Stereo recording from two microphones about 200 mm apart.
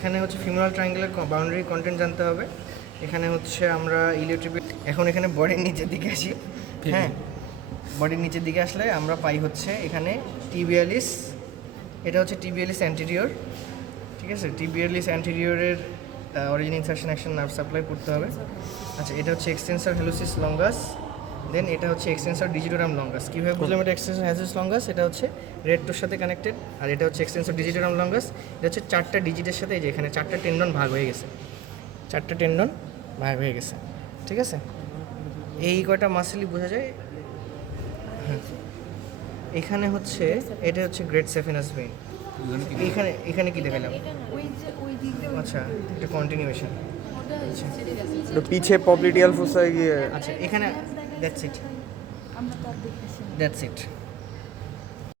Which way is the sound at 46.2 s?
40° right (ahead or behind).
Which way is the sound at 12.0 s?
50° right (ahead or behind).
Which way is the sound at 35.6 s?
50° right (ahead or behind).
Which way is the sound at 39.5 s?
50° right (ahead or behind).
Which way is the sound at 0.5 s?
55° right (ahead or behind).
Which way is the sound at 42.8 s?
35° right (ahead or behind).